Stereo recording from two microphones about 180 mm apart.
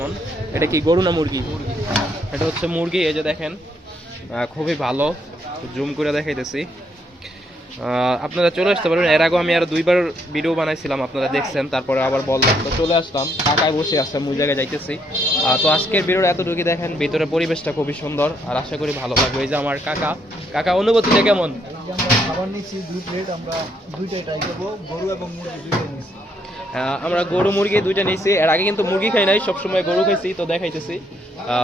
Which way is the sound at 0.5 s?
15° right (ahead or behind).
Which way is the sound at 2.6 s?
5° right (ahead or behind).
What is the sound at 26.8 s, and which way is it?
A man's voice, 5° left (ahead or behind).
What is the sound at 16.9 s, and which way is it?
Speech, centre (ahead or behind).